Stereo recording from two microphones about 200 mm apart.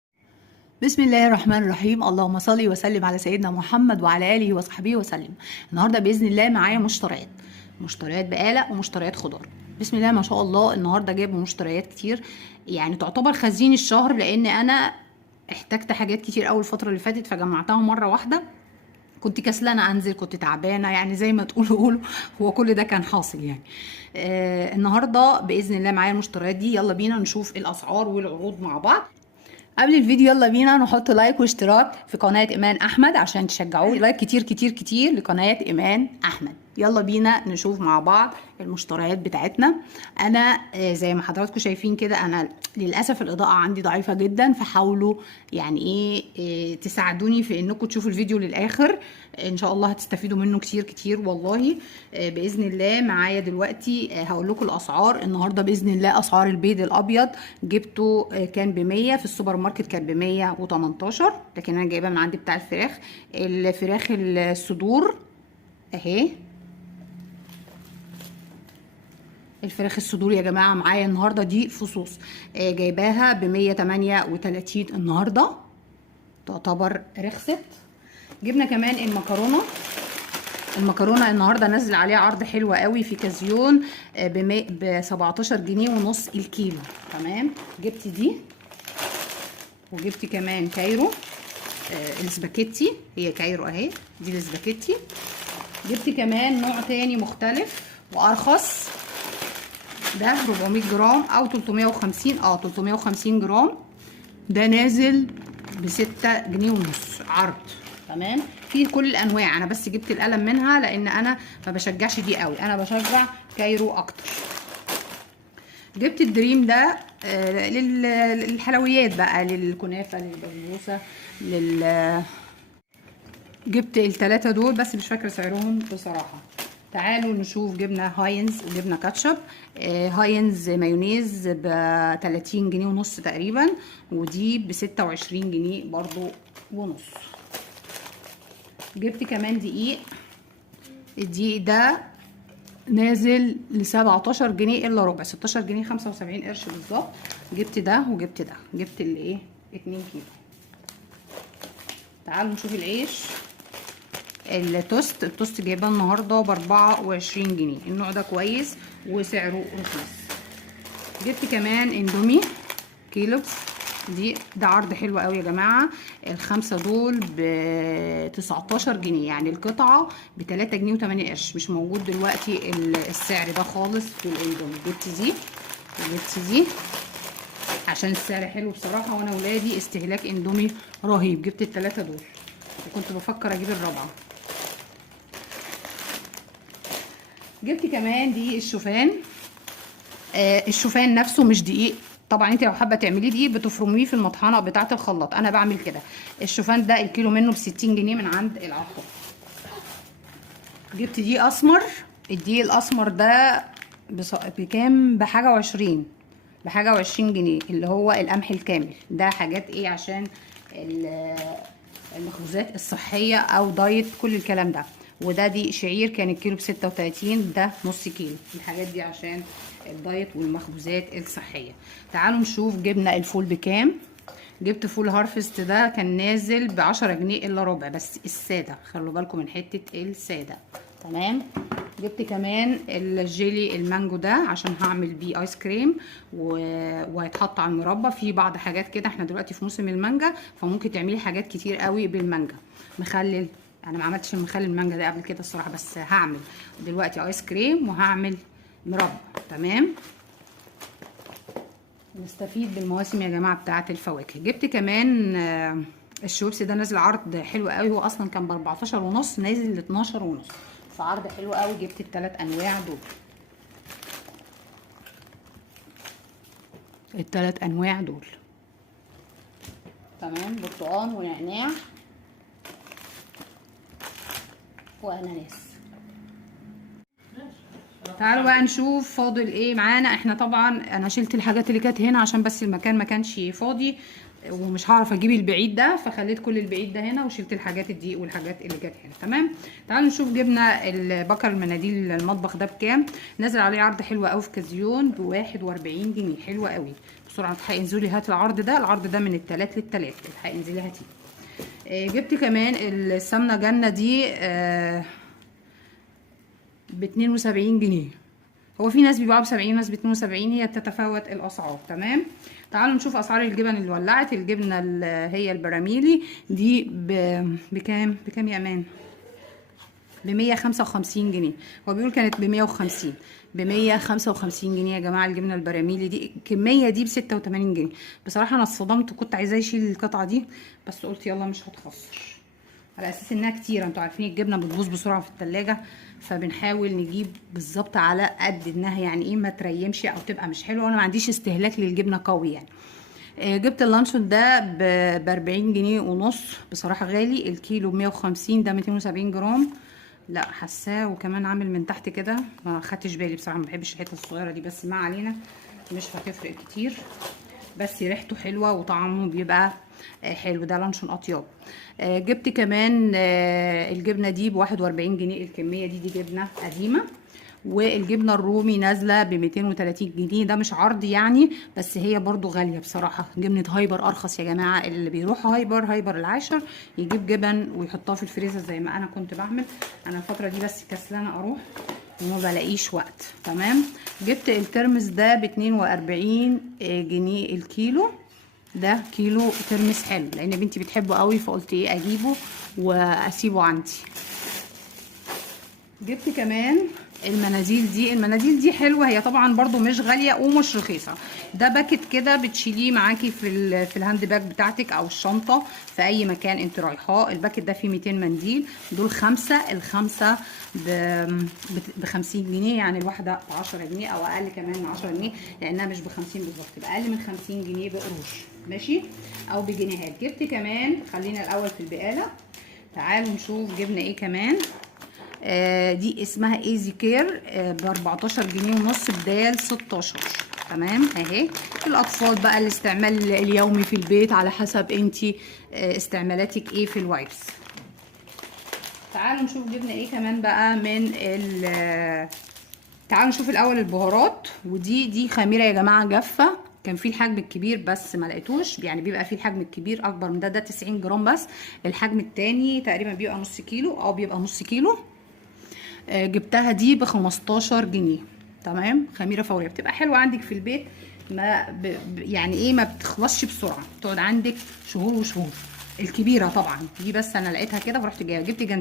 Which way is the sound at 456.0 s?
55° left (ahead or behind).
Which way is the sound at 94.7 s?
55° left (ahead or behind).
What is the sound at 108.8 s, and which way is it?
Speech, 55° left (ahead or behind).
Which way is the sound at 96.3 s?
40° left (ahead or behind).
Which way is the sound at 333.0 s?
45° left (ahead or behind).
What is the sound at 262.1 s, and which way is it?
Speech, 45° left (ahead or behind).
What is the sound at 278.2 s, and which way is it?
A woman's voice, 55° left (ahead or behind).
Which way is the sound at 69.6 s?
55° left (ahead or behind).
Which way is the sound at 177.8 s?
45° left (ahead or behind).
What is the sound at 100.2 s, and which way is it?
Speech, 55° left (ahead or behind).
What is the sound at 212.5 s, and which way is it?
Speech, 55° left (ahead or behind).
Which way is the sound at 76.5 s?
55° left (ahead or behind).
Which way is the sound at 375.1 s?
55° left (ahead or behind).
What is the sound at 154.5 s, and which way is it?
Speech, 55° left (ahead or behind).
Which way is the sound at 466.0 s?
55° left (ahead or behind).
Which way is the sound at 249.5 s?
55° left (ahead or behind).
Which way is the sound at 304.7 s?
55° left (ahead or behind).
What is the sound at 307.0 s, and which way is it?
A woman's voice, 55° left (ahead or behind).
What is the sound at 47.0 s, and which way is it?
A woman's voice, 55° left (ahead or behind).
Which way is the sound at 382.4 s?
55° left (ahead or behind).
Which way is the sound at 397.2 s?
60° left (ahead or behind).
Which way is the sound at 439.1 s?
45° left (ahead or behind).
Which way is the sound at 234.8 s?
55° left (ahead or behind).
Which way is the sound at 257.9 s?
55° left (ahead or behind).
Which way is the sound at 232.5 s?
35° left (ahead or behind).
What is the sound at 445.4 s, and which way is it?
A woman's voice, 50° left (ahead or behind).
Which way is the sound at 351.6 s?
55° left (ahead or behind).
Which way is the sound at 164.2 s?
55° left (ahead or behind).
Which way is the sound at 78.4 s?
50° left (ahead or behind).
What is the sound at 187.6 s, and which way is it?
Speech, 40° left (ahead or behind).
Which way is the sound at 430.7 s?
55° left (ahead or behind).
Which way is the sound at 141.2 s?
55° left (ahead or behind).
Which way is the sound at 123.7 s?
55° left (ahead or behind).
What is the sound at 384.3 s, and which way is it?
Speech, 55° left (ahead or behind).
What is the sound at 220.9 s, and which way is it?
A woman's voice, 55° left (ahead or behind).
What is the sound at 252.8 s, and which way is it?
A woman's voice, 50° left (ahead or behind).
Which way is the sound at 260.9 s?
20° left (ahead or behind).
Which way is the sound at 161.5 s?
60° left (ahead or behind).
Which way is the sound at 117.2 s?
55° left (ahead or behind).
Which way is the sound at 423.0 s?
50° left (ahead or behind).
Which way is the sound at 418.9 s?
50° left (ahead or behind).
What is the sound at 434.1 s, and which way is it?
Speech, 50° left (ahead or behind).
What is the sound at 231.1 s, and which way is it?
Stir, 30° left (ahead or behind).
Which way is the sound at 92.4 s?
55° left (ahead or behind).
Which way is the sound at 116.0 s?
60° left (ahead or behind).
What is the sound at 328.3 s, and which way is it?
Speech, 55° left (ahead or behind).